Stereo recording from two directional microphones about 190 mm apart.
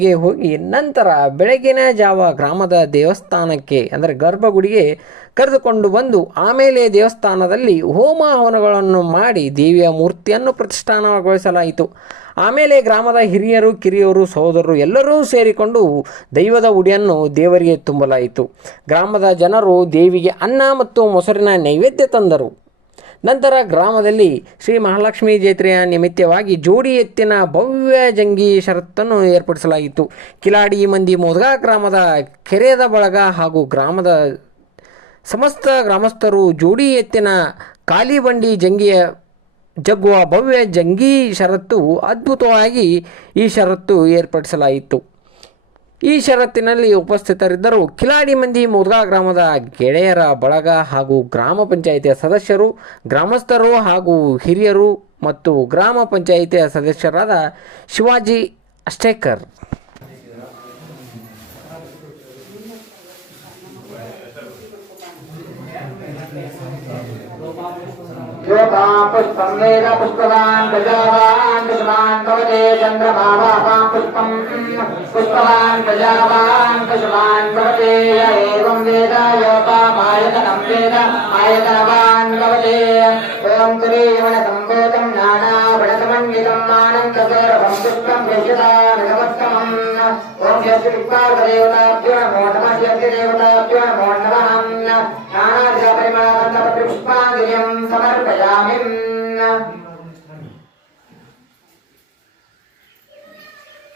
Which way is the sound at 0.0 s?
45° right (ahead or behind).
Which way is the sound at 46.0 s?
50° right (ahead or behind).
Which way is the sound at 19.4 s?
20° right (ahead or behind).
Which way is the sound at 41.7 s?
55° right (ahead or behind).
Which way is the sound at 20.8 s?
20° right (ahead or behind).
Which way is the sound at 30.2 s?
45° right (ahead or behind).